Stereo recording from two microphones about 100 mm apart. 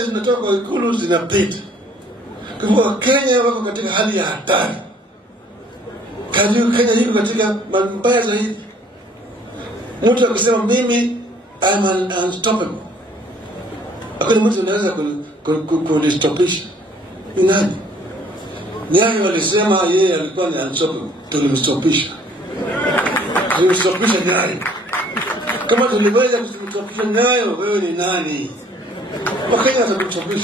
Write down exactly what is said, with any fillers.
Zinatoka Ikulu zinapita. Kwa hivyo Kenya wako katika hali ya hatari. Kenya iko katika mbaya zaidi. Mtu akisema mimi I'm unstoppable. Hakuna mtu anaweza kulistopisha. Ni nani? Nyani walisema yeye alikuwa ni unstoppable. Tulimstopisha. Tulimstopisha Nyayo. Kama tuliweza kumstopisha Nyayo, wewe ni nani? Wakenya watakustopisha.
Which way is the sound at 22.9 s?
15° left (ahead or behind).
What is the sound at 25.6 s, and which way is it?
A man's voice, 55° right (ahead or behind).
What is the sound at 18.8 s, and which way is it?
A man's voice, 55° right (ahead or behind).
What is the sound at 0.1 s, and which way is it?
A man's voice, 50° right (ahead or behind).